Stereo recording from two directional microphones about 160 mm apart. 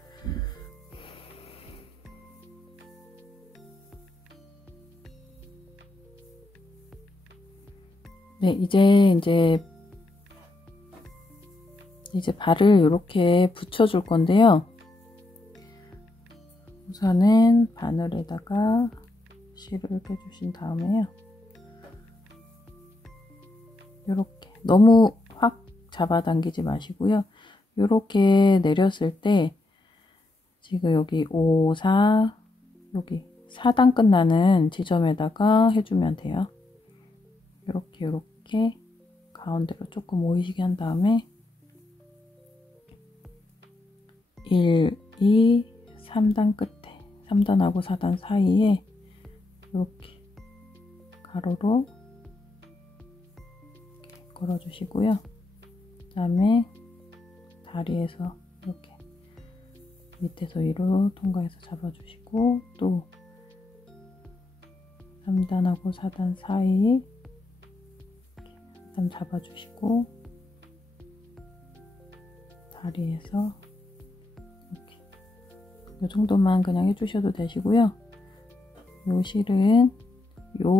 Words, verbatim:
네, 이제 이제 이제 발을 이렇게 붙여줄 건데요. 우선은 바늘에다가 실을 껴주신 다음에요. 이렇게 너무 확 잡아당기지 마시고요. 이렇게 내렸을 때 지금 여기 오, 사, 여기 사 단 끝나는 지점에다가 해주면 돼요. 이렇게 이렇게 가운데로 조금 모이시게 한 다음에 일, 이, 삼 단 끝에 삼 단하고 사 단 사이에 이렇게 가로로 이렇게 걸어주시고요. 그 다음에 다리에서 이렇게 밑에서 위로 통과해서 잡아주시고 또 삼 단하고 사 단 사이 한 단 잡아주시고 다리에서 이렇게 이 정도만 그냥 해주셔도 되시고요. 요 실은 요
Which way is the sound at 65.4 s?
30° left (ahead or behind).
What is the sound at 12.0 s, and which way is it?
Speech, 30° left (ahead or behind).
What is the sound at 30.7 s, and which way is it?
Speech, 30° left (ahead or behind).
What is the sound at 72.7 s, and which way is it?
Speech, 30° left (ahead or behind).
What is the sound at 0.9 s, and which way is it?
Music, 35° left (ahead or behind).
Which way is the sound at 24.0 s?
25° left (ahead or behind).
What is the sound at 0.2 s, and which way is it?
Music, 25° left (ahead or behind).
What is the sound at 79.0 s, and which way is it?
Speech, 30° left (ahead or behind).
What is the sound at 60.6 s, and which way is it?
Speech, 30° left (ahead or behind).